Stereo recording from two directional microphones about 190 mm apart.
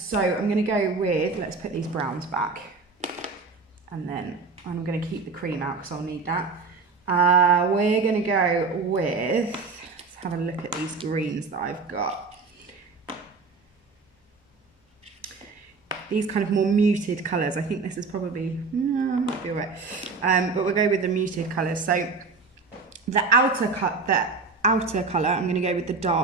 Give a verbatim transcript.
So I'm going to go with, let's put these browns back, and then I'm going to keep the cream out because I'll need that. Uh, we're going to go with, let's have a look at these greens that I've got. These kind of more muted colours. I think this is probably, no, might be right. Um, but we'll go with the muted colours. So the outer cut, the outer colour, I'm going to go with the dark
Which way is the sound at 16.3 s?
40° right (ahead or behind).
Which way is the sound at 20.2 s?
40° right (ahead or behind).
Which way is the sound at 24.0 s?
40° right (ahead or behind).